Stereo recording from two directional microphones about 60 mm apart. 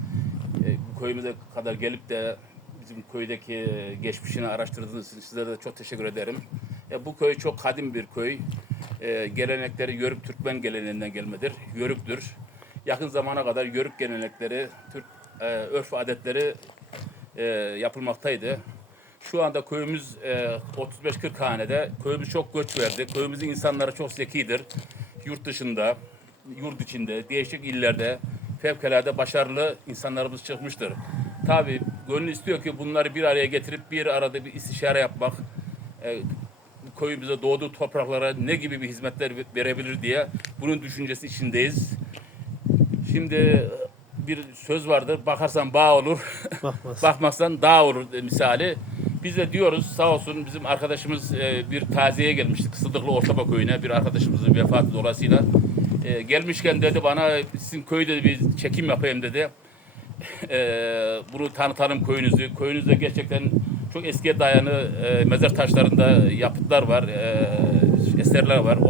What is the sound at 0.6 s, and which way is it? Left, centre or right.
A man's voice, right.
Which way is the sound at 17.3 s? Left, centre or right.
Right.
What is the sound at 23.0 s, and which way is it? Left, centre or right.
A man's voice, right.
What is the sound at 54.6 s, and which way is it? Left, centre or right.
A man's voice, right.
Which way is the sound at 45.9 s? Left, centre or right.
Right.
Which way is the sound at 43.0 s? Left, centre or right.
Right.